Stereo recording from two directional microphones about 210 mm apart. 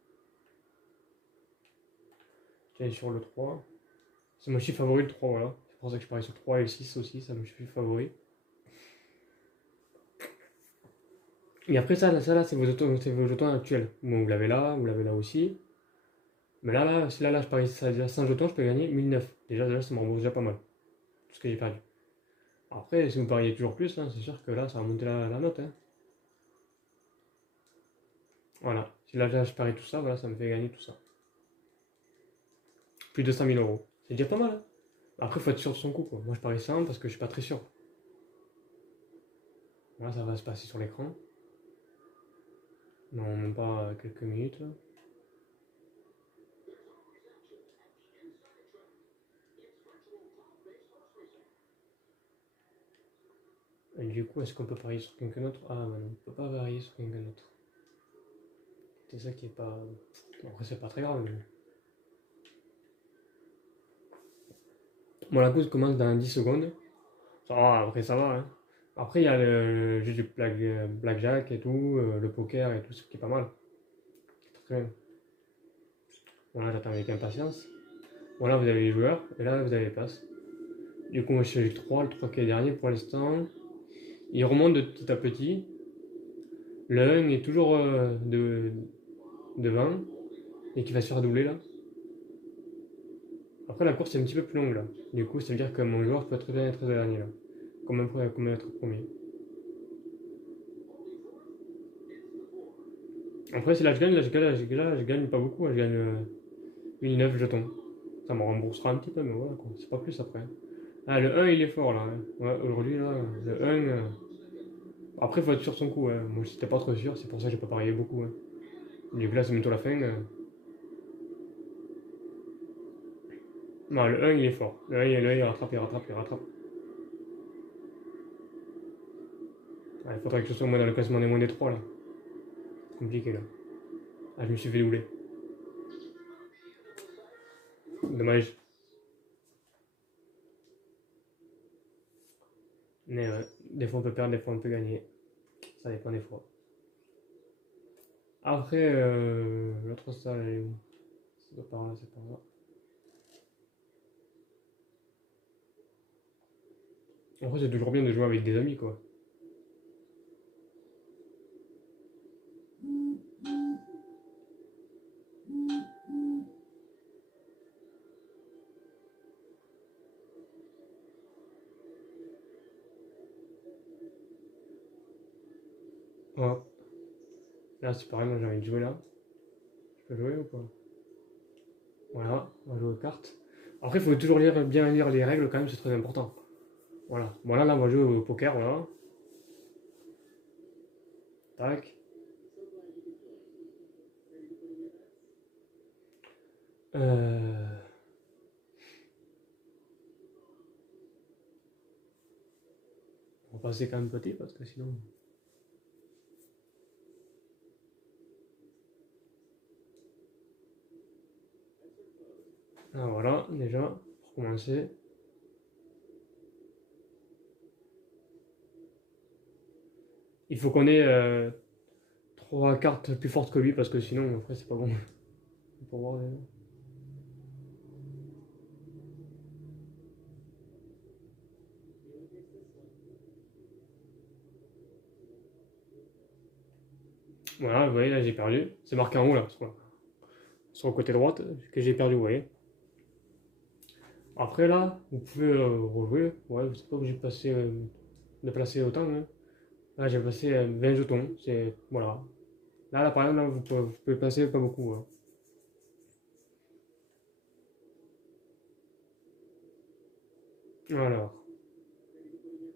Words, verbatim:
Tiens, sur le trois. C'est mon chiffre favori le trois, voilà. C'est pour ça que je parie sur trois et six aussi, c'est mon chiffre favori. Et après ça, là, ça là, c'est vos jetons, c'est vos jetons actuels. Bon, vous l'avez là, vous l'avez là aussi. Mais là, là, si là, là, je parie ça déjà cinq jetons, je peux gagner mille neuf. Déjà, déjà, ça me rembourse déjà pas mal. Tout ce que j'ai perdu. Après, si vous pariez toujours plus, hein, c'est sûr que là, ça va monter la, la note. Hein. Voilà. Si là, là, je parie tout ça, voilà, ça me fait gagner tout ça. Plus de cinq mille euros. C'est déjà pas mal. Hein. Après, il faut être sûr de son coup, quoi. Moi, je parie ça parce que je suis pas très sûr. Voilà, ça va se passer sur l'écran. Non, même pas quelques minutes. Là. Et du coup, est-ce qu'on peut parier sur quelqu'un d'autre? Ah, bah non, on ne peut pas parier sur quelqu'un d'autre. C'est ça qui est pas... Bon, après, c'est pas très grave. Mais... Bon, la pause commence dans dix secondes. Ça va, après, ça va. Hein. Après, il y a le jeu du black, blackjack et tout, euh, le poker et tout, ce qui est pas mal. Très bien. Voilà, j'attends avec impatience. Voilà, vous avez les joueurs, et là, vous avez les places. Du coup, moi, je suis le trois, le trois qui est dernier pour l'instant. Il remonte de petit à petit. Le un est toujours euh, de, devant, et qui va se faire doubler là. Après, la course est un petit peu plus longue là. Du coup, ça veut dire que mon joueur peut très bien être dernier là. Comme un être premier. Après, si là je gagne, là je gagne, là, je, là, je gagne pas beaucoup, là, je gagne euh, mille neuf jetons. Ça me remboursera un petit peu, mais voilà quoi, c'est pas plus après. Ah, le un il est fort là. Hein. Ouais, aujourd'hui là, le un. Euh... Après, il faut être sûr de son coup. Hein. Moi, j'étais pas trop sûr, c'est pour ça que j'ai pas parié beaucoup. Hein. Du coup, là, c'est bientôt la fin. Euh... Non, le un il est fort. Le un, le un il rattrape, il rattrape, il rattrape. Il faudrait que je sois moins dans le classement des moins des trois là. C'est compliqué là. Ah, je me suis fait doubler. Dommage. Mais ouais, des fois on peut perdre, des fois on peut gagner. Ça dépend des fois. Après, euh, l'autre salle, elle est où? C'est par là, c'est par là. En fait, c'est toujours bien de jouer avec des amis quoi. Ouais. Là c'est pareil, moi j'ai envie de jouer là. Je peux jouer ou pas? Voilà, on va jouer aux cartes. Après il faut toujours lire, bien lire les règles quand même, c'est très important. Voilà, voilà là on va jouer au poker, voilà. Tac. Euh... On va passer quand même petit parce que sinon... Ah voilà, déjà, pour commencer. Il faut qu'on ait euh, trois cartes plus fortes que lui parce que sinon, après, c'est pas bon. Pour voir déjà. Voilà, vous voyez, là j'ai perdu. C'est marqué en haut là, sur, sur le côté droite, que j'ai perdu, vous voyez. Après là, vous pouvez euh, rejouer. Ouais, vous n'êtes pas obligé de passer, euh, de placer autant. Hein. Là j'ai passé euh, vingt jetons. C'est voilà. Là, là par exemple, là, vous, pouvez, vous pouvez passer pas beaucoup. Hein. Alors.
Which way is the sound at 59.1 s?
55° left (ahead or behind).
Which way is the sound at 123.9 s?
55° left (ahead or behind).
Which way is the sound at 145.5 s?
55° left (ahead or behind).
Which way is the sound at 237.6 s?
55° left (ahead or behind).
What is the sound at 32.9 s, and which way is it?
Speech, 55° left (ahead or behind).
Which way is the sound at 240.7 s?
45° left (ahead or behind).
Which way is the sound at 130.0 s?
55° left (ahead or behind).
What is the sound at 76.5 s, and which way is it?
Speech, 55° left (ahead or behind).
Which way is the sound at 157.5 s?
55° left (ahead or behind).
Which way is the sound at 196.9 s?
55° left (ahead or behind).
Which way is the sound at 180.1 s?
55° left (ahead or behind).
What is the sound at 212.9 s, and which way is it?
Speech, 55° left (ahead or behind).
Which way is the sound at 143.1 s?
55° left (ahead or behind).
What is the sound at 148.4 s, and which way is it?
Speech, 55° left (ahead or behind).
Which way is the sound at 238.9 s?
55° left (ahead or behind).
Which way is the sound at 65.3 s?
55° left (ahead or behind).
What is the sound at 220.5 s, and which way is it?
Speech, 55° left (ahead or behind).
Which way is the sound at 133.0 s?
55° left (ahead or behind).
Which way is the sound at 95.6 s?
55° left (ahead or behind).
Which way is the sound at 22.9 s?
50° left (ahead or behind).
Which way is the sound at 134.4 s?
55° left (ahead or behind).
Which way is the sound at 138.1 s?
55° left (ahead or behind).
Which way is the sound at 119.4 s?
55° left (ahead or behind).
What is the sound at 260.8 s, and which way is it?
Speech, 50° left (ahead or behind).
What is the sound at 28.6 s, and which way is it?
Speech, 55° left (ahead or behind).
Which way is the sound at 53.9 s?
55° left (ahead or behind).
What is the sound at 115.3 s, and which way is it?
Speech, 55° left (ahead or behind).